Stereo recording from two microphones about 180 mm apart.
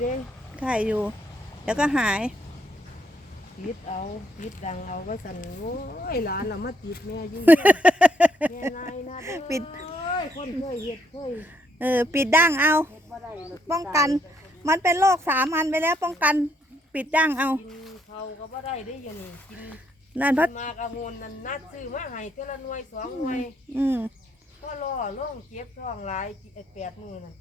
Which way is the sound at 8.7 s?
40° left (ahead or behind).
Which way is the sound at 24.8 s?
45° left (ahead or behind).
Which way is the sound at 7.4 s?
10° right (ahead or behind).